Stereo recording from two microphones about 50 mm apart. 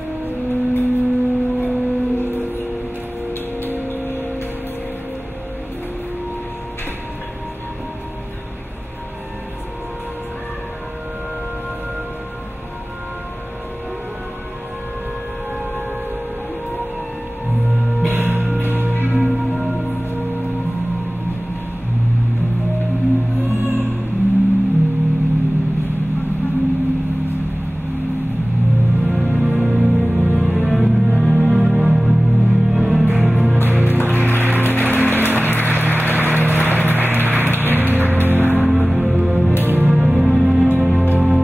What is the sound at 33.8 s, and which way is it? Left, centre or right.
Music, left.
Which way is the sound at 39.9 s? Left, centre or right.
Centre.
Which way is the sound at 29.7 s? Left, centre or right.
Centre.